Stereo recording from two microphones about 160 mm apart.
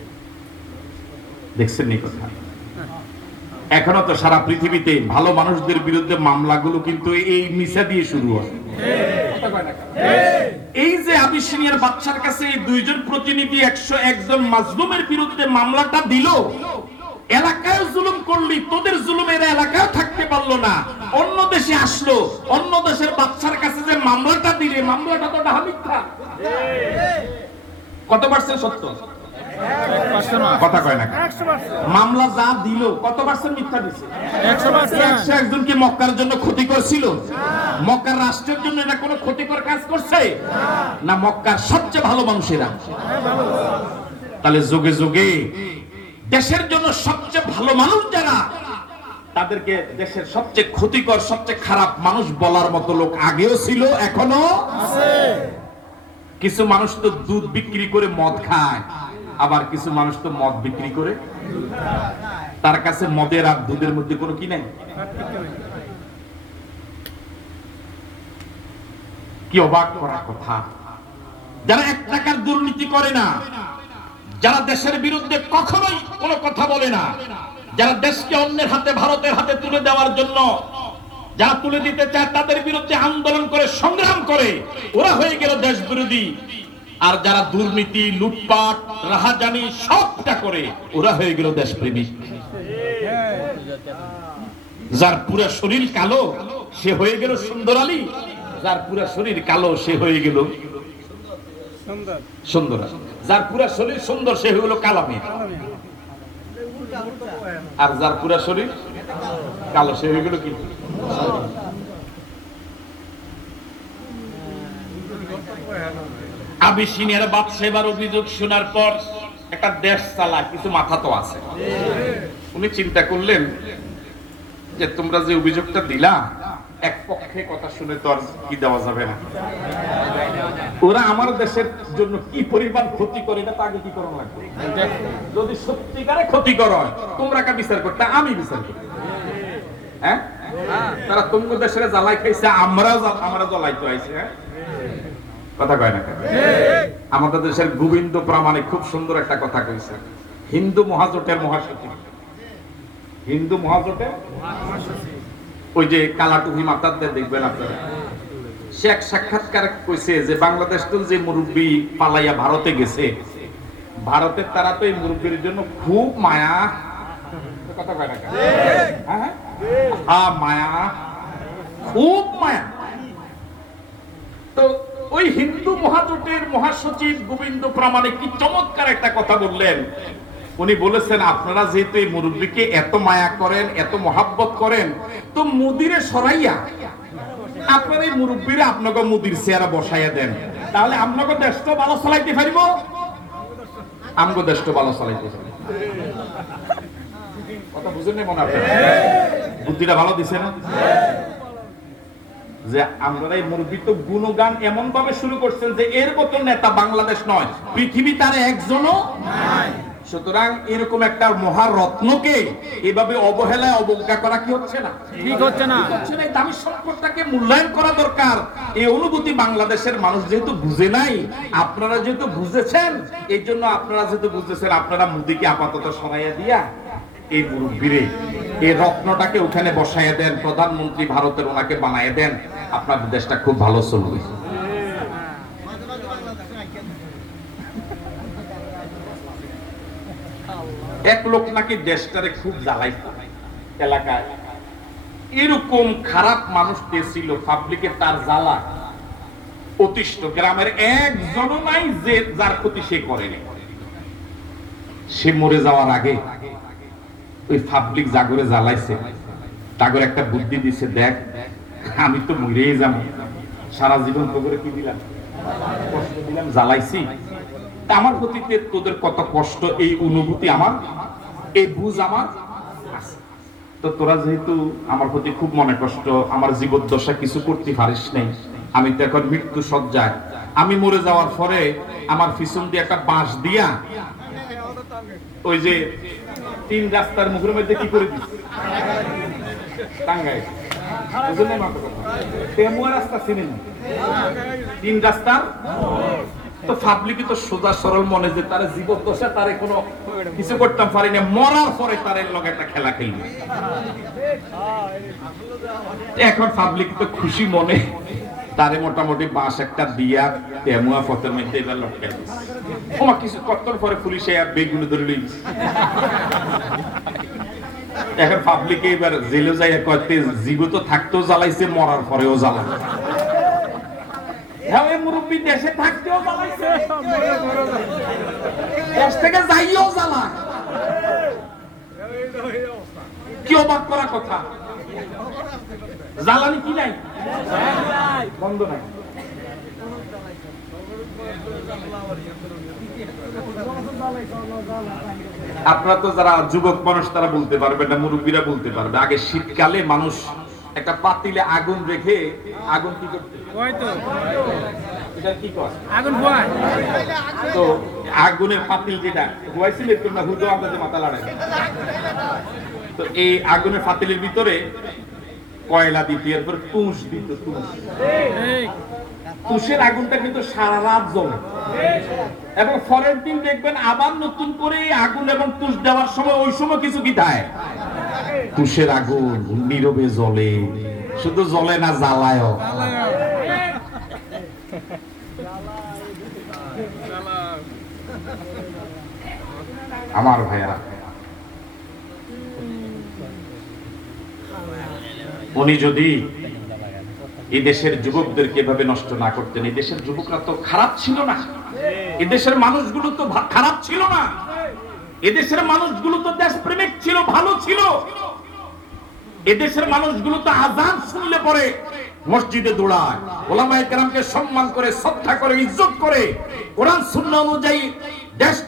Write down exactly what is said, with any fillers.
দেখছেন এই কথা? এখনো তো সারা পৃথিবীতে ভালো মানুষদের বিরুদ্ধে মামলাগুলো কিন্তু এই মিছা দিয়ে শুরু হয়। এই যে আবিসিনিয়ার বাচ্চার কাছে এই দুইজন প্রতিনিধি একশো একজন মাজলুমের বিরুদ্ধে মামলাটা দিল, এলাকায় জুলুম করলি, তোদের জুলুমের এলাকায় থাকতে পারলো না, অন্য দেশে আসলো, অন্য দেশের বাচ্চার কাছে যে মামলাটা দিলে, মামলাটা তো মিথ্যা। কত পার্সেন্ট সত্য? কথা কয় না। মামলা যা দিল কত পার্সেন্ট মিথ্যা দিছে? একশো একজন কি মক্কার জন্য ক্ষতি করছিল? মক্কার রাষ্ট্রের জন্য এটা কোনো ক্ষতিকর কাজ করছে না? মক্কার সবচেয়ে ভালো মানুষেরা। তাহলে যুগে যুগে দেশের জন্য সবচেয়ে ভালো মানুষ যারা, তাদেরকে দেশের সবচেয়ে ক্ষতিকর, সবচেয়ে খারাপ মানুষ বলার মতো লোক আগেও ছিল, এখনো আছে। কিছু মানুষ তো দুধ বিক্রি করে মদ খায়, আবার কিছু মানুষ তো মদ বিক্রি করে, তার কাছে মদের আর দুধের মধ্যে কোনো কি নাই। কি অবাক করা কথা! যারা এক টাকার দুর্নীতি করে না, যারা দেশের বিরুদ্ধে কখনোই কোনো কথা বলে না, যারা দেশকে অন্যের হাতে, ভারতের হাতে তুলে দেওয়ার জন্য যারা তুলে দিতে চায় তাদের বিরুদ্ধে আন্দোলন করে, সংগ্রাম করে, ওরা হয়ে গেল দেশ বিরোধী। আর যারা দুর্নীতি, লুটপাট, রাহাজানি সবটা করে, ওরা হয়ে গেল দেশপ্রেমিক। যার পুরো শরীর কালো সে হয়ে গেল সুন্দর আলী, যার পুরো শরীর কালো সে হয়ে গেল সুন্দর, যার পুরো শরীর সুন্দর সে হয়ে গেল কালামে, আর যার পুরো শরীর কালো সে হয়ে গেল কি? আবিসিনিয়ার বাদশা এবার অভিযোগ শোনার পর একটা দেশ চালা কিছু মাথা তো আছে, উনি চিন্তা করলেন যে তোমরা যে অভিযোগটা দিলা, এক পক্ষে কথা শুনে তো আর কি দেওয়া যাবে না, ওরা আমার দেশের জন্য কি পরিমাণ ক্ষতি করে এটা আগে কি করা লাগবে। যদি সত্যিকারে ক্ষতি করো তোমরা কা বিচার করতে, আমি বিচার করি। হ্যাঁ, তারা তোমার দেশের জ্বালাই খাইছে, আমরা আমরা জ্বালাইতে আইছে। কথা কয় না? আমাদের দেশের গোবিন্দ প্রামাণিক খুব সুন্দর একটা কথা কইছে, হিন্দু মহাজোটের মহাসচিব, হিন্দু মহাজোটের ওই যে কালা টুপি মাথাতে দেখবেন আপনারা, সে এক সাক্ষাৎকারে কইছে যে বাংলাদেশ তো যে মুরব্বী পালাইয়া ভারতে গেছে, ভারতের তারা তো এই মুরব্বীর জন্য খুব মায়া। কথা কয় না? হ্যাঁ, মায়া, খুব মায়া। তো ওই হিন্দু মহাজোটের মহাসচিব গোবিন্দ প্রামাণিক কি চমৎকার একটা কথা বললেন। উনি বলেছেন, আপনারা যেহেতু এই মুরব্বীকে এত মায়া করেন, এত মহাব্বত করেন, তো মুদিরে সরাইয়া আপনারা এই মুরব্বীরা আপনাকে মুদির চেয়ারে বসাইয়া দেন, তাহলে আপনাকে দেশটা ভালো চালাইতে পারিব, আমগো দেশটা ভালো চালাইতে পারিব। কথা বুঝেন না মনে? আপনার বুদ্ধিটা ভালো দিছে না? যে আমরা এই মুরব্বী তো গুণগান এমন ভাবে শুরু করছেন যে এর মতো নেতা বাংলাদেশ নয়, পৃথিবী তার একজনও নাই। সুতরাং এরকম একটা মহারত্নকে এভাবে অবহেলায় অবজ্ঞা করা কি হচ্ছে না? ঠিক হচ্ছে না। এই দামি সম্পদটাকে মূল্যায়ন করা দরকার। এই অনুভূতি বাংলাদেশের মানুষ যেহেতু বুঝে নাই, আপনারা যেহেতু বুঝেছেন, এই জন্য আপনারা যেহেতু বুঝেছেন, আপনারা মোদিকে আপাতত সরাইয়া দিয়া এই মুরব্বীরে এই রত্নটাকে ওখানে বসাইয়া দেন, প্রধানমন্ত্রী ভারতের ওনাকে বানাইয়া দেন, আপনাদের দেশটা খুব ভালো চলবে। এক লোক নাকি দেশটারে খুব জ্বালাইত এলাকায়, এরকম খারাপ মানুষ ছিল, পাবলিকে তার জ্বালা অতিষ্ঠ, গ্রামের একজনও নাই যে যার ক্ষতি সে করেনি। সে মরে যাওয়ার আগে ওই পাবলিক জাগরে জ্বালাইছে, তাগরে একটা বুদ্ধি দিছে, দেখ আমি তো মরেই যাব, সারা জীবন তোদের কি দিলাম, কষ্ট দিলাম, জ্বালাইছি, আমার প্রতিতে তোদের কত কষ্ট, এই অনুভূতি আমার, এই বুঝ আমার, তো তোরা যেহেতু আমার প্রতি খুব মনে কষ্ট, আমার জীবদ্দশা কিছু করতে পারিস নাই, আমি তো এখন মৃত্যু সজ্জায়, আমি মরে যাওয়ার পরে আমার পিছন দিয়ে একটা বাঁশ দিয়া ওই যে তিন রাস্তার মুখের মধ্যে কি করে দিস টাঙ্গাই, বুঝলেন না কথা, তেমুয়া রাস্তা চিনেন, তিন রাস্তার তো পাবলিকই তো সোজা সরল মনে যে তার জীবদ্দশা তারে কোনো কিছু করতে পারি না, মরার পরে তার লগে একটা খেলা খেলবে। এখন পাবলিক তো খুশি মনে তারে মোটামুটি বাঁশ একটা দিয়া তেমুয়া পথের মধ্যে এবার লটকাই দিস, ওমা কিছু কত্তর পরে পুলিশে বেগুনে ধরে লইস। এখন পাবলিকে এবার জেলে যাই কয়েকটি জীবিত থাকতেও জ্বালাইছে, মরার পরেও জ্বালাইছে, মুরব্বী দেশে থাকতেও জ্বালাইছে, দেশ থেকে যাইও জ্বালা, কি অবাক করা কথা, জ্বালানি কি নাই, বন্ধ নাই। আপনারা তো যারা যুবক মানুষ তারা বলতে পারবে না, মুরব্বীরা বলতে পারবে, আগে শীতকালে মানুষ একটা পাতিলে আগুন রেখে আগুন কি করতে, তো আগুনের পাতিল যেটা হয়েছিল তোমরা হুদো আমাদের মাথা লড়াই, তো এই আগুনের পাতিলের ভিতরে কয়লা দিত, এরপর তুষ দিত, তুষ, তুষের আগুনটা কিন্তু সারা রাত জ্বলে, এবং পরের দিন দেখবেন আবার নতুন করে আগুন এবং তুষ দেওয়ার সময় ওই সময় কিছু কি দেয়, তুষের আগুন নীরবে জ্বলে, শুধু জ্বলে না জ্বালায়। আমার ভাইয়া উনি যদি এই দেশের যুবকদেরকে এভাবে নষ্ট না করতেন, এই দেশের যুবকরা তো খারাপ ছিল না, এই দেশের মানুষগুলো তো খারাপ ছিল না, এই দেশের মানুষগুলো তো দেশপ্রেমিক ছিল, ভালো ছিল, এই দেশের মানুষগুলো তো আযান শুনলে পরে মসজিদে দৌড়ায়, ওলামায়ে কেরামকে সম্মান করে, শ্রদ্ধা করে, ইজ্জত করে, কোরআন সুন্নাহ অনুযায়ী দেশ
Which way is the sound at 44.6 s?
65° left (ahead or behind).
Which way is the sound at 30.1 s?
25° right (ahead or behind).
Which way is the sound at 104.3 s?
90° left.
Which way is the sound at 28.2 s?
60° left (ahead or behind).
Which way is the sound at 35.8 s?
65° left (ahead or behind).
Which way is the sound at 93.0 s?
20° right (ahead or behind).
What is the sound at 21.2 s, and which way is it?
A man's voice, 65° left (ahead or behind).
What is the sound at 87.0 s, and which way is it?
A man's voice, centre (ahead or behind).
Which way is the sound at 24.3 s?
65° left (ahead or behind).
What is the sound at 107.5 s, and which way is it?
A man's voice, centre (ahead or behind).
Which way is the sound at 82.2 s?
90° left.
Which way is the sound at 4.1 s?
65° left (ahead or behind).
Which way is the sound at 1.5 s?
65° left (ahead or behind).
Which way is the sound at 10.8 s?
65° left (ahead or behind).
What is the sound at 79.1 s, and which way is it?
A man's voice, centre (ahead or behind).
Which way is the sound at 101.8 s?
20° right (ahead or behind).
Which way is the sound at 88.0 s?
90° left.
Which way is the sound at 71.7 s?
65° left (ahead or behind).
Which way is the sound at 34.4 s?
20° right (ahead or behind).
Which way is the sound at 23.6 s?
65° left (ahead or behind).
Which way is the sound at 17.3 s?
70° left (ahead or behind).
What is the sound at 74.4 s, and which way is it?
A man's voice, 90° left.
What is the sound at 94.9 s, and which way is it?
A man's voice, 90° left.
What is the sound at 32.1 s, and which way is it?
A man's voice, 65° left (ahead or behind).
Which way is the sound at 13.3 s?
15° left (ahead or behind).